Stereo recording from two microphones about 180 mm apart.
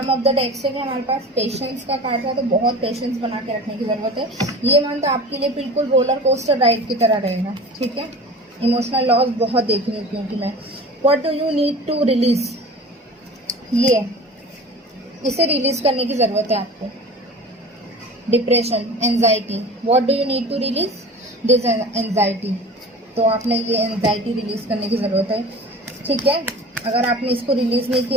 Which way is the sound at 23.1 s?
35° right (ahead or behind).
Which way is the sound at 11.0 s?
30° right (ahead or behind).